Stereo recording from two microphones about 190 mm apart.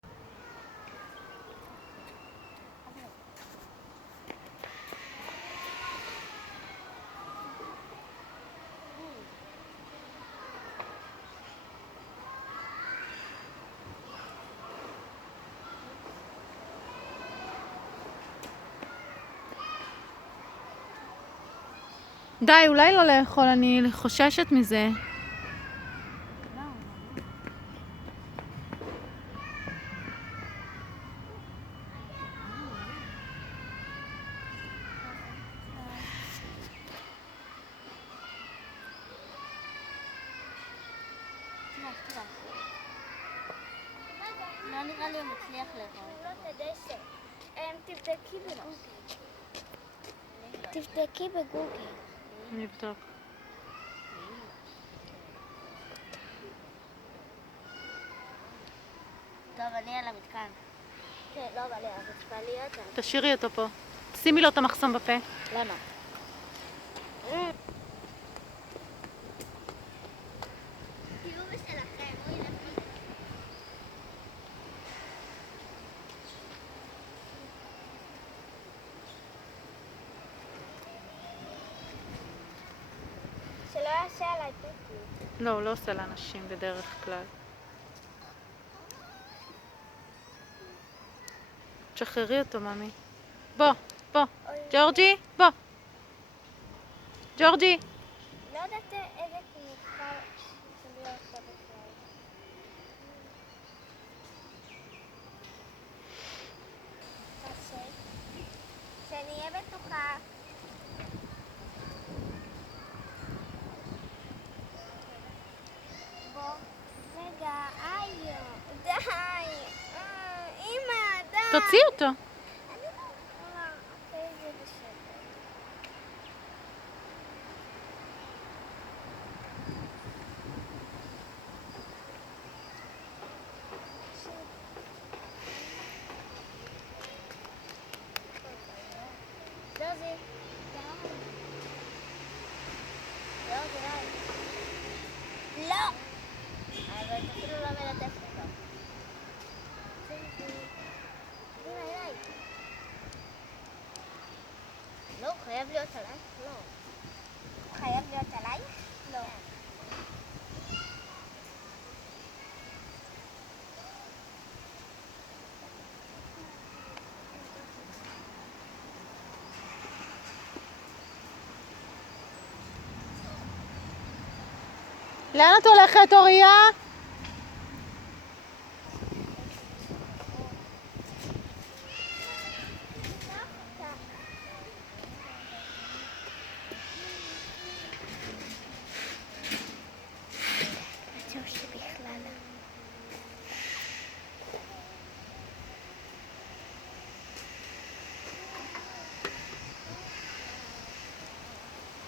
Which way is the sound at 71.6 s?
60° left (ahead or behind).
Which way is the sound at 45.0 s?
5° right (ahead or behind).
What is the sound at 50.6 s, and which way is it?
Speech, 30° left (ahead or behind).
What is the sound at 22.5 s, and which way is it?
Speech, 5° left (ahead or behind).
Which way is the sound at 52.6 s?
Centre (ahead or behind).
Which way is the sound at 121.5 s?
Centre (ahead or behind).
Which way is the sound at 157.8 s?
15° right (ahead or behind).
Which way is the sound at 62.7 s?
Centre (ahead or behind).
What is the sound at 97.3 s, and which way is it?
Speech, 5° right (ahead or behind).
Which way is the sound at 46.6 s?
5° right (ahead or behind).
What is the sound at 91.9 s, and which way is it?
Speech, centre (ahead or behind).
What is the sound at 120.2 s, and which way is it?
Baby cry, 10° right (ahead or behind).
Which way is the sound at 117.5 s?
10° right (ahead or behind).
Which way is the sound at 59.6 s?
5° right (ahead or behind).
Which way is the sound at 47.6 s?
5° left (ahead or behind).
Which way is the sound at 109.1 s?
10° right (ahead or behind).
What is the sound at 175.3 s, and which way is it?
Speech, 15° left (ahead or behind).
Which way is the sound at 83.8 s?
Centre (ahead or behind).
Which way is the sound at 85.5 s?
Centre (ahead or behind).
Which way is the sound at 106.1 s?
Centre (ahead or behind).